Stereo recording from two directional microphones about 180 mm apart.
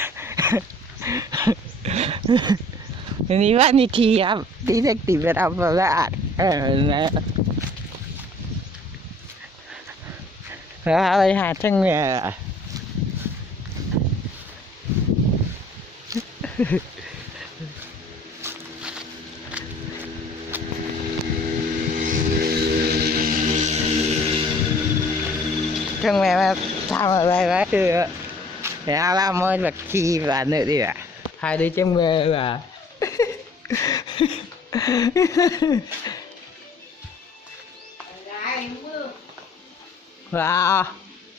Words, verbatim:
ทีนี้ว่านิทีครับที่เด็กติดไปทำความสะอาดเออนะแล้วอะไรหาช่างเนี่ยช่างแม่มาทำอะไรวะคือเดี๋ยวเราเมื่อแบบขี้แบบนี้ดีอ่ะhai đứa trong mê là wow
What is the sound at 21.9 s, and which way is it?
Vehicle, 50° right (ahead or behind).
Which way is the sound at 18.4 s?
5° right (ahead or behind).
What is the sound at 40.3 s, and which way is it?
Speech, 15° left (ahead or behind).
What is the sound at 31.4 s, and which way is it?
Speech, 5° left (ahead or behind).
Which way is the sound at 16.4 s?
10° left (ahead or behind).